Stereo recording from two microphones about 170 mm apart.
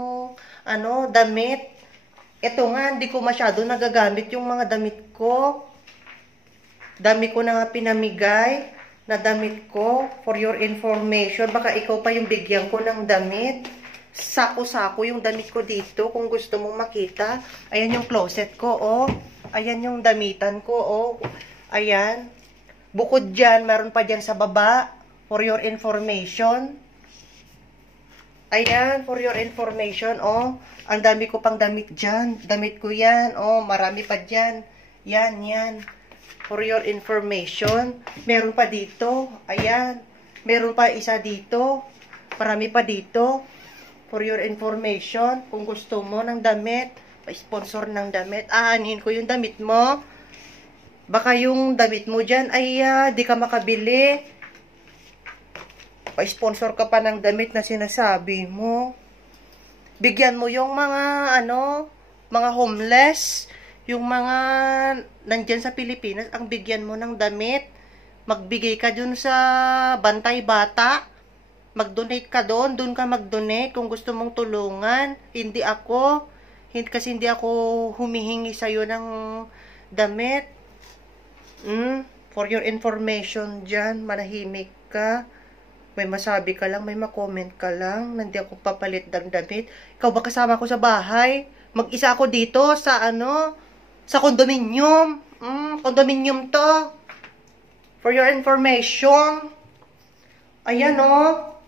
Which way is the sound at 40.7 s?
15° left (ahead or behind).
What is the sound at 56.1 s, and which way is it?
Speech, 10° right (ahead or behind).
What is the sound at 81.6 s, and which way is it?
Speech, 10° right (ahead or behind).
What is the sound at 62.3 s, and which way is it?
A woman's voice, 10° right (ahead or behind).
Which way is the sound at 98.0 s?
10° right (ahead or behind).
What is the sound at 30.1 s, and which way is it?
Speech, 15° left (ahead or behind).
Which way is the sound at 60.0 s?
15° right (ahead or behind).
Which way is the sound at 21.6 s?
15° left (ahead or behind).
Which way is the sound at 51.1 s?
10° right (ahead or behind).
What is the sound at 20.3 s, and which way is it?
Speech, 5° left (ahead or behind).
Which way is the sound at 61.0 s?
10° right (ahead or behind).